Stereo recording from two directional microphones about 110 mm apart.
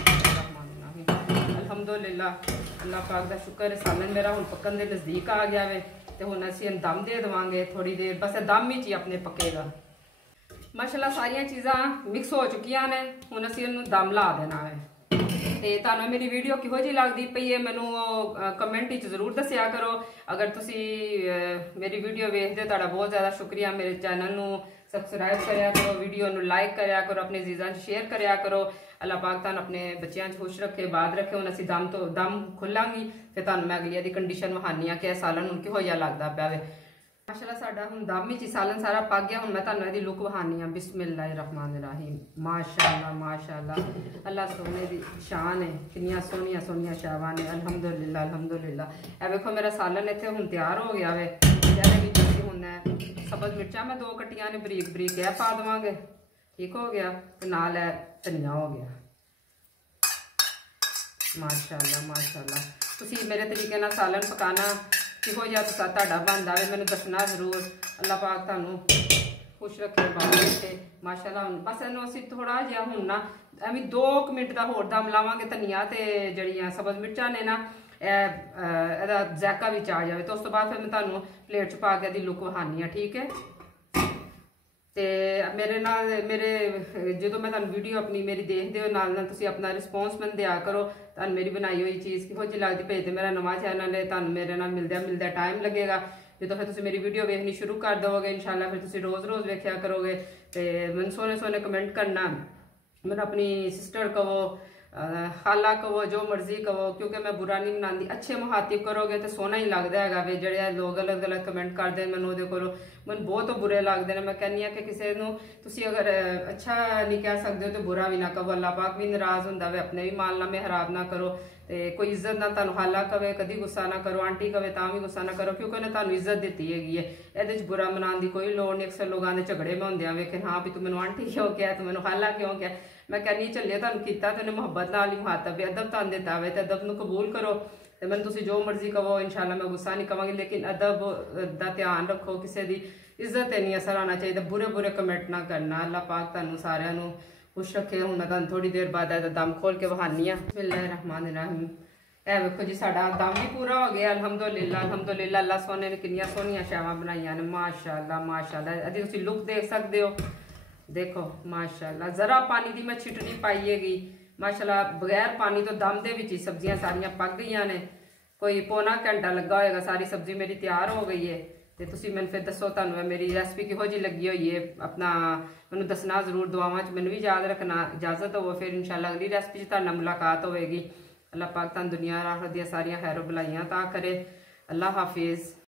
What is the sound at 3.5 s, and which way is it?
Speech, 15° right (ahead or behind).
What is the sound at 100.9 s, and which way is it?
A man's voice, 15° right (ahead or behind).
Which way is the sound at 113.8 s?
5° right (ahead or behind).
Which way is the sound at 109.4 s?
10° right (ahead or behind).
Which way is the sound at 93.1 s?
10° right (ahead or behind).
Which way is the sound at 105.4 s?
10° right (ahead or behind).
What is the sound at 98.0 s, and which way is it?
Speech, 25° right (ahead or behind).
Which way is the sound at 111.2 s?
10° right (ahead or behind).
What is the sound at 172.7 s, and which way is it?
Speech, 15° right (ahead or behind).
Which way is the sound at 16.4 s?
Centre (ahead or behind).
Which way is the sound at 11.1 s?
5° right (ahead or behind).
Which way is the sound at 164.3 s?
15° right (ahead or behind).